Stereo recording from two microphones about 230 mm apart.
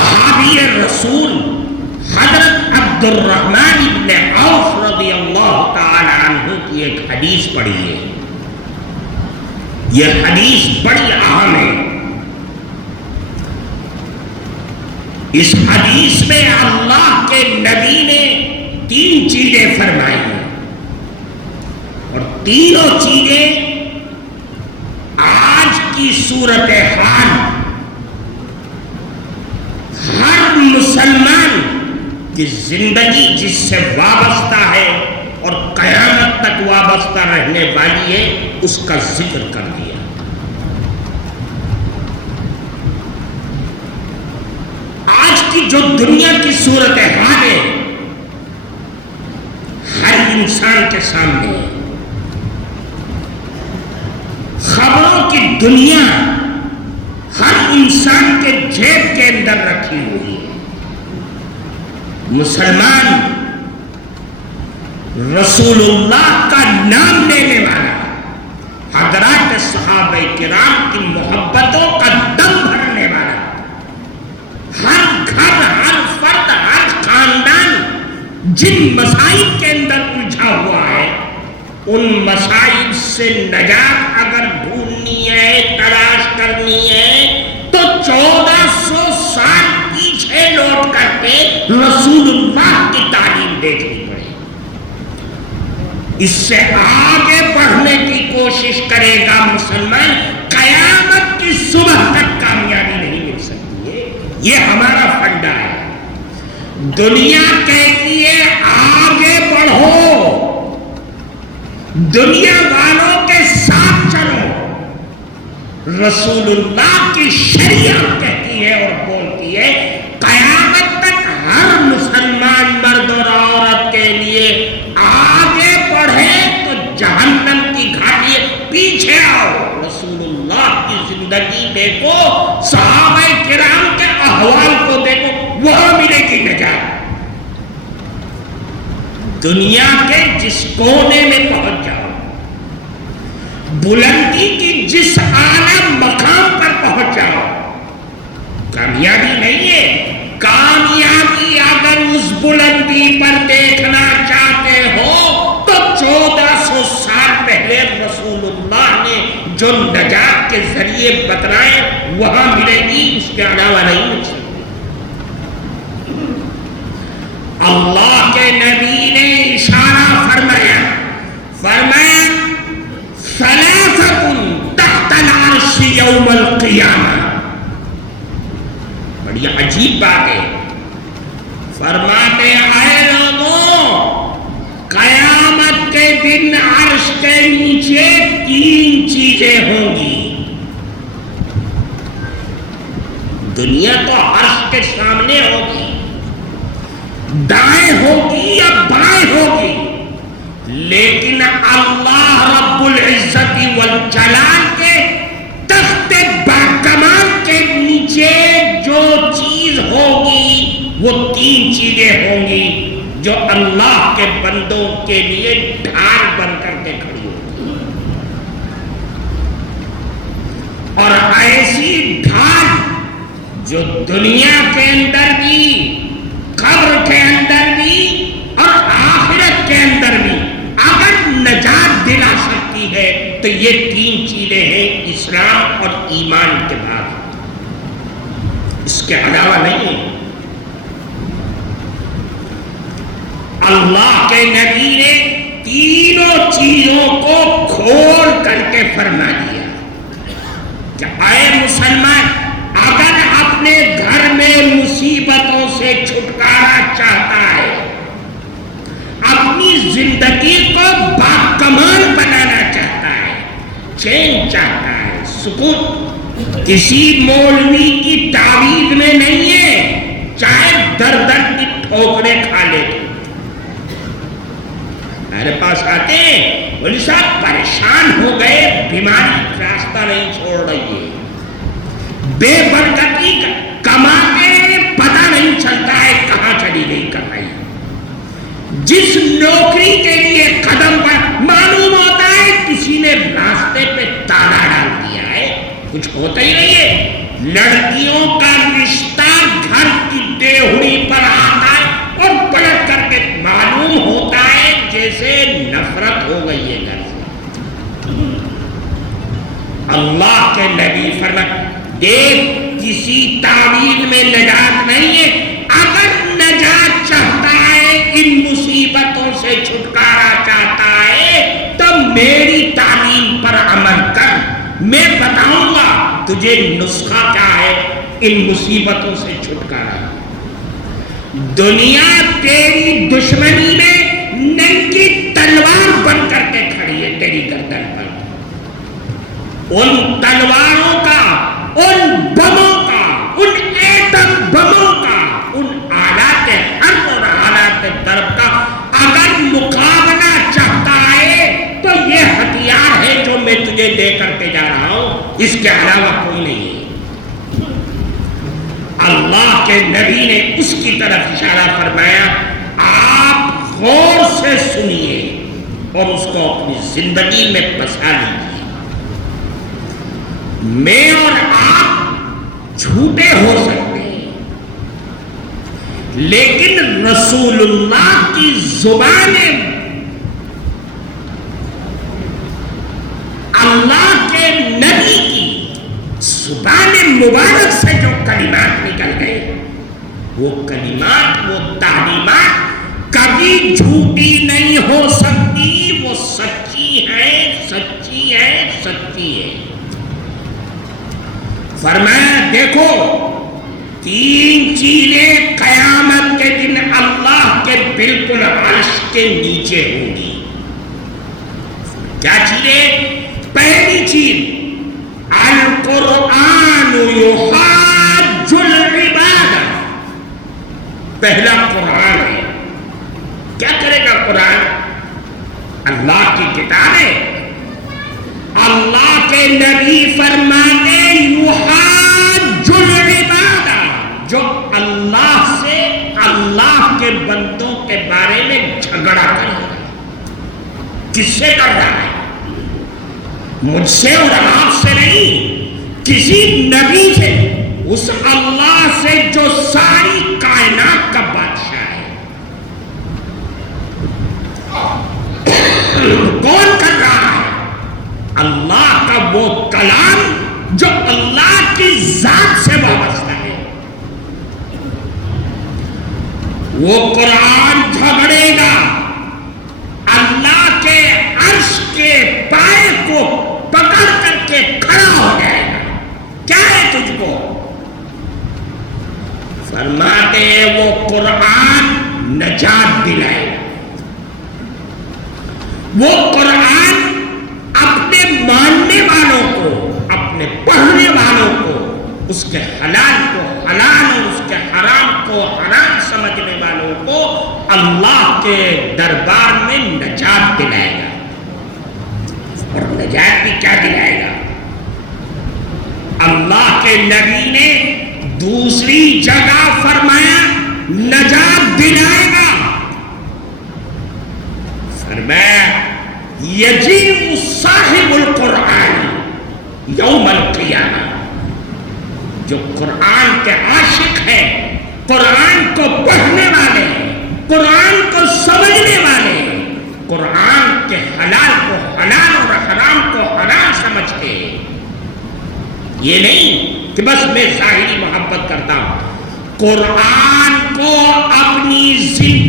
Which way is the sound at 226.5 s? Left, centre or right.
Left.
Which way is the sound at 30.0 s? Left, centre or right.
Left.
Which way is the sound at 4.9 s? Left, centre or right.
Left.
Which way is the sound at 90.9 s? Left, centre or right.
Left.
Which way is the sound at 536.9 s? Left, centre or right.
Left.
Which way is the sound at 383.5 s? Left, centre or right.
Left.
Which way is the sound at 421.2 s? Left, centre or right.
Left.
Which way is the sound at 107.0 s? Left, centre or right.
Left.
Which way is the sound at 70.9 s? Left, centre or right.
Left.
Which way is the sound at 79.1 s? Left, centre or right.
Left.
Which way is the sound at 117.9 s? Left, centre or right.
Left.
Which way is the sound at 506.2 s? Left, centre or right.
Left.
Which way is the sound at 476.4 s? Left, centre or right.
Left.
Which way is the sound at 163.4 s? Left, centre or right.
Left.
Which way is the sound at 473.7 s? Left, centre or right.
Left.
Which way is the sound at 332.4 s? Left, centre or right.
Left.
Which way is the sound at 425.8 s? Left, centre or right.
Left.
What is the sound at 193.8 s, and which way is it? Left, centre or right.
Speech, left.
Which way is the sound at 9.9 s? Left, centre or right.
Left.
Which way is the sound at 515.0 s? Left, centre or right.
Left.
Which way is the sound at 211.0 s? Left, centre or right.
Left.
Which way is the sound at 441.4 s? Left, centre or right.
Left.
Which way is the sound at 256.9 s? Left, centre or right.
Left.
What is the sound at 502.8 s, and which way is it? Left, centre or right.
A man's voice, left.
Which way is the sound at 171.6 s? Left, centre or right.
Left.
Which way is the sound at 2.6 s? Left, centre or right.
Left.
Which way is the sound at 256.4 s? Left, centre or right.
Left.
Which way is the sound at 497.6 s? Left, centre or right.
Left.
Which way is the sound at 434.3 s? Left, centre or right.
Left.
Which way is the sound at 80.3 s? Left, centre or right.
Left.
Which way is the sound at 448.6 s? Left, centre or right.
Left.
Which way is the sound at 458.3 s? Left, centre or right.
Left.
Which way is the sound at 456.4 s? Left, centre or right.
Left.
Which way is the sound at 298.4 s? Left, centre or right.
Left.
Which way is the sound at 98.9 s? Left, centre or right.
Left.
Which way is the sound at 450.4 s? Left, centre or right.
Left.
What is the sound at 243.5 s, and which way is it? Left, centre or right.
A man's voice, left.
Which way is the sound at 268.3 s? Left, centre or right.
Left.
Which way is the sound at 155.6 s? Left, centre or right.
Left.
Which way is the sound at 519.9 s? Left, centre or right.
Left.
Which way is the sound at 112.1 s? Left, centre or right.
Left.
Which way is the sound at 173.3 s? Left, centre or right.
Left.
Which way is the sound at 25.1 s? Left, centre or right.
Left.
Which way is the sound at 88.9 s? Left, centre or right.
Left.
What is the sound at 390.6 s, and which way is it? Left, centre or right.
Music, left.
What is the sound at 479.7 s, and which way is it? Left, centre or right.
Music, left.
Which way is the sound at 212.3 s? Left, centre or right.
Left.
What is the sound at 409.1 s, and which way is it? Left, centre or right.
Speech, left.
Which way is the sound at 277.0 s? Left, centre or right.
Left.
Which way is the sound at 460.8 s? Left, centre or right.
Left.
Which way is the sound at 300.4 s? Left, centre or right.
Left.